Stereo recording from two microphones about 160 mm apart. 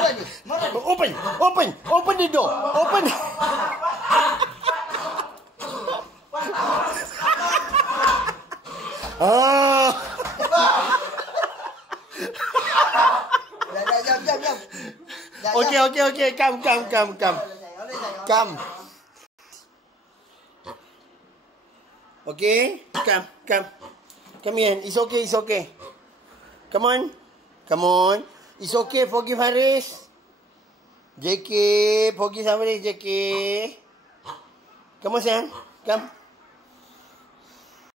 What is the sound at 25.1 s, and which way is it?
A man's voice, 20° right (ahead or behind).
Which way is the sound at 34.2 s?
Centre (ahead or behind).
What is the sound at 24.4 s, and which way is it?
Speech, 35° right (ahead or behind).